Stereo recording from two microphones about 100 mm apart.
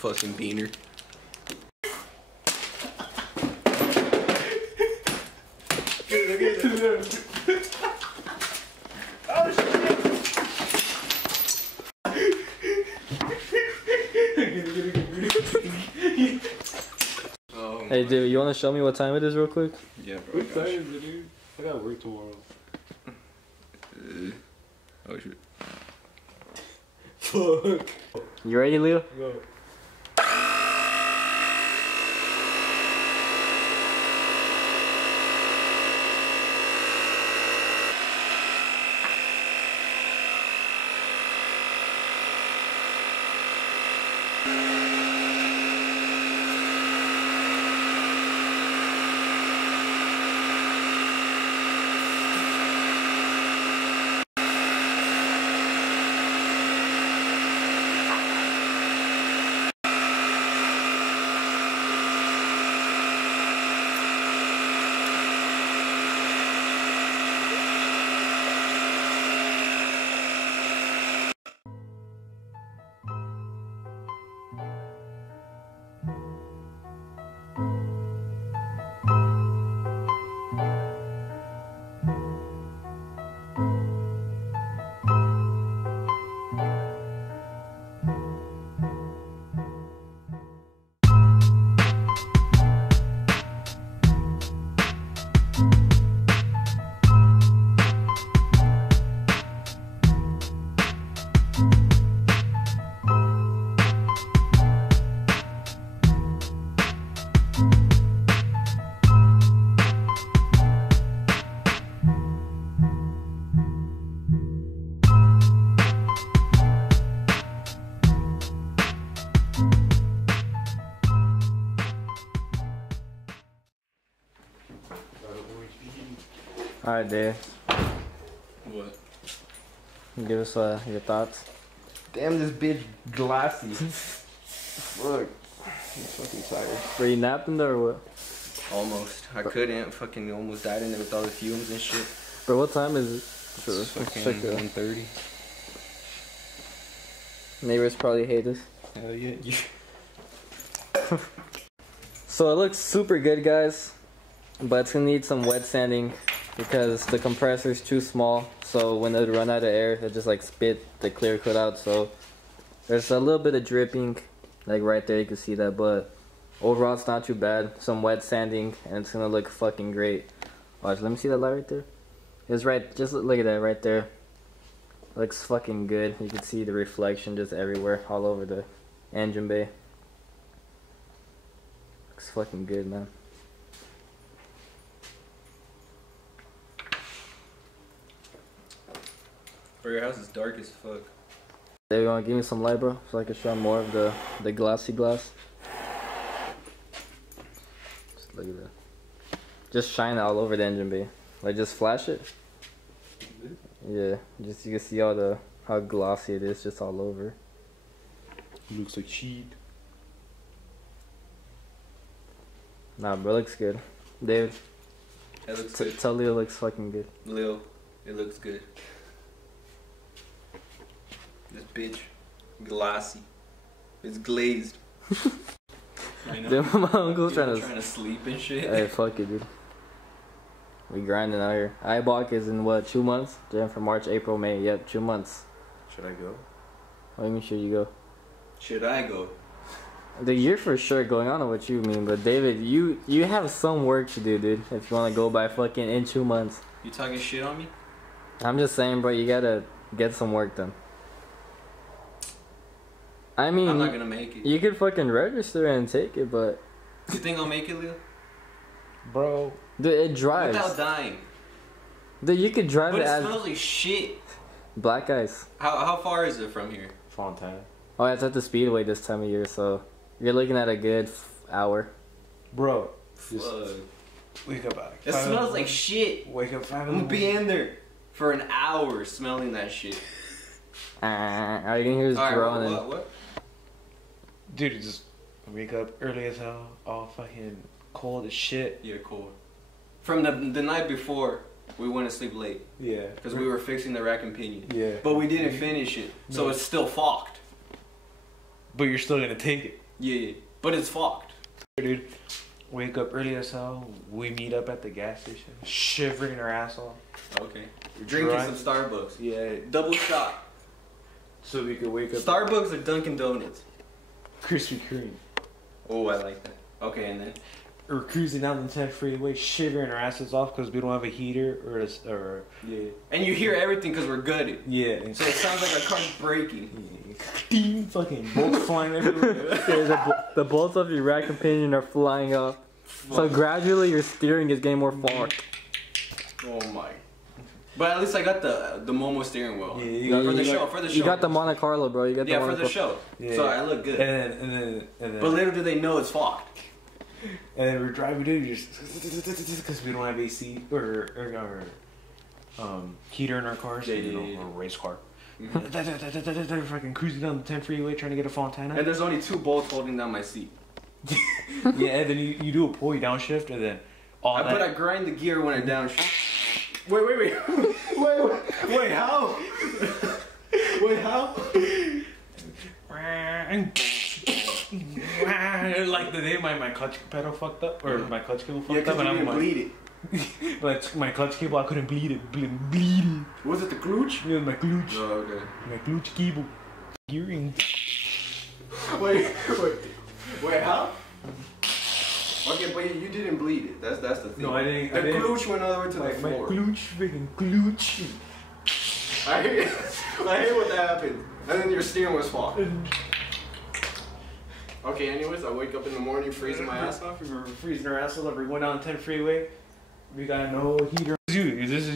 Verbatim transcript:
Fucking beaner. Oh shit! Oh, hey dude, you wanna show me what time it is real quick? Yeah, bro. What time is it, dude? I gotta work tomorrow. Uh, oh shit. Fuck. You ready, Leo? Go. Alright, Dave. What? Give us uh, your thoughts. Damn, this bitch glassy. Look, I'm fucking tired. Were you napping there or what? Almost. I couldn't. Fucking almost died in there with all the fumes and shit. Bro, what time is it? Sure. It's fucking one thirty. Neighbors probably hate us. Hell yeah. So it looks super good, guys. But it's gonna need some wet sanding because the compressor is too small, so when it run out of air it just like spit the clear coat out. So there's a little bit of dripping like right there, you can see that, but overall it's not too bad. Some wet sanding and it's gonna look fucking great. Watch, let me see that light right there. It's right, just look at that right there. Looks fucking good. You can see the reflection just everywhere, all over the engine bay. Looks fucking good, man. Bro, your house is dark as fuck. They gonna give me some light, bro, so I can show more of the the glassy glass. Just look at that. Just shine it all over the engine bay. Like just flash it. Yeah, just you can see all the how glossy it is, just all over. He looks like shit. Nah, bro, looks good. Dude. It looks T- good. Tell Leo it looks fucking good. Leo, it looks good. This bitch, glossy. It's glazed. I know. Dude, my uncle's dude, trying to trying to sleep and shit. Hey, fuck it, dude. We grinding out here. I B O C is in what, two months? Jan for March, April, May. Yep, two months. Should I go? What do you mean, should you go? Should I go? Dude, you're for sure going. I don't know what you mean, but David, you you have some work to do, dude. If you want to go by fucking in two months. You talking shit on me? I'm just saying, bro. You gotta get some work done. I mean, I'm not gonna make it. You could fucking register and take it, but. You think I'll make it, Leo? Bro, dude, it drives. Without dying. Dude, you could drive but it. But it smells as like shit. Black ice. How how far is it from here? Fontana. Oh, it's at the Speedway this time of year, so you're looking at a good f- hour. Bro, just wake up. It smells like shit. Wake up five. I'm gonna be in there for an hour smelling that shit. Uh, are you gonna hear his groaning? What, what? Dude, just wake up early as hell, all fucking cold as shit. Yeah, cold. From the the night before, we went to sleep late. Yeah. Because we were fixing the rack and pinion. Yeah. But we didn't finish it, so no. It's still fucked. But you're still gonna take it. Yeah, but it's fucked. Dude, wake up early as hell. We meet up at the gas station, shivering our ass off. Okay. You're drinking Drive. some Starbucks. Yeah. Double shot. So we could wake up. Starbucks or Dunkin' Donuts? Krispy Kreme. Oh, I like that. Okay, and then? We're cruising down the ten freeway, shivering our asses off because we don't have a heater or a... Or, yeah. And you hear everything because we're gutted. Yeah. So it sounds like our car's breaking. Yeah. Fucking bolts flying everywhere. Yeah, the, the bolts of your rack and pinion are flying off. Fuck. So gradually your steering is getting more far. Oh my. But at least I got the the Momo steering wheel. Yeah, you got, for you the got, show. For the show. You got the Monte Carlo, bro. You got the yeah, Monte for the show. Yeah. So I look good. And then, and then, and then. But little do they know it's fucked. And then we're driving, dude, just because we don't have A C or or, or um heater in our cars. Yeah, yeah, yeah. Or a race car. Mm-hmm. They're fucking cruising down the ten freeway trying to get a Fontana. And there's only two bolts holding down my seat. Yeah, and then you, you do a pulley downshift, and then all I that. But I grind the gear when I downshift. Wait, wait, wait, wait, wait, wait, how? Wait, how? Like the day my, my clutch pedal fucked up, or my clutch cable fucked yeah, up, and I'm like, bleed it. Like my clutch cable, I couldn't bleed it, bleed, bleed it. Was it the glutch? Yeah, my glutch. Oh, okay. My glutch cable. Gearing. Wait, wait, wait, how? Okay, but you, you didn't bleed it. That's that's the thing. No, I didn't. The I didn't. glutch went all the way to my, the floor. My glutch, freaking glutch. I hate, I hate when that happened. And then your steering was fucked. Okay, anyways, I wake up in the morning freezing my ass off. We were freezing our asses off. We went down ten freeway. We got no heater. Dude, this is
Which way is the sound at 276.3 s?
30° left (ahead or behind).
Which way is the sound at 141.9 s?
20° left (ahead or behind).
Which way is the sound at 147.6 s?
20° left (ahead or behind).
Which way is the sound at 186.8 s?
5° left (ahead or behind).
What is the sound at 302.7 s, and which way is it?
Speech, 5° right (ahead or behind).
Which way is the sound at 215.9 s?
25° left (ahead or behind).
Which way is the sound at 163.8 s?
35° left (ahead or behind).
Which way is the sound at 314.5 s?
50° left (ahead or behind).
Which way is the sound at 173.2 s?
30° left (ahead or behind).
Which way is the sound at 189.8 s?
5° left (ahead or behind).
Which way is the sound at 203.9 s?
30° left (ahead or behind).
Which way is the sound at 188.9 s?
5° left (ahead or behind).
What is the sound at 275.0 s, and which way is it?
Speech, 25° right (ahead or behind).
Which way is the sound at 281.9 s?
20° left (ahead or behind).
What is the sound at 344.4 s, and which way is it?
A man's voice, 40° left (ahead or behind).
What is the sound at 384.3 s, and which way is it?
Speech, 50° left (ahead or behind).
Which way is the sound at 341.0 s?
25° left (ahead or behind).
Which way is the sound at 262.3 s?
30° left (ahead or behind).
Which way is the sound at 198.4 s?
25° left (ahead or behind).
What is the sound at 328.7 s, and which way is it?
Speech, 20° left (ahead or behind).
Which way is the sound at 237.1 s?
50° left (ahead or behind).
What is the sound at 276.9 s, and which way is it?
Speech, 25° right (ahead or behind).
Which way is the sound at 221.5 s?
20° left (ahead or behind).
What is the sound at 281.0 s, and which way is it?
Speech, 30° left (ahead or behind).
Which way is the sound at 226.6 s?
25° left (ahead or behind).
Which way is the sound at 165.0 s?
20° left (ahead or behind).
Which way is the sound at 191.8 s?
20° left (ahead or behind).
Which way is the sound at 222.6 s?
Centre (ahead or behind).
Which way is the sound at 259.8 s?
45° left (ahead or behind).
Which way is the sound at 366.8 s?
20° right (ahead or behind).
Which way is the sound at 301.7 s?
10° right (ahead or behind).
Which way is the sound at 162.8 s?
30° left (ahead or behind).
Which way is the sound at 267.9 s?
20° left (ahead or behind).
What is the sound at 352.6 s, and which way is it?
Speech, centre (ahead or behind).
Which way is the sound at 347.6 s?
40° left (ahead or behind).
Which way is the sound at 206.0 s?
30° left (ahead or behind).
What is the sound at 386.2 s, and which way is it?
Speech, 10° left (ahead or behind).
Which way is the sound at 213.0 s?
25° left (ahead or behind).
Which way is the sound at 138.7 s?
Centre (ahead or behind).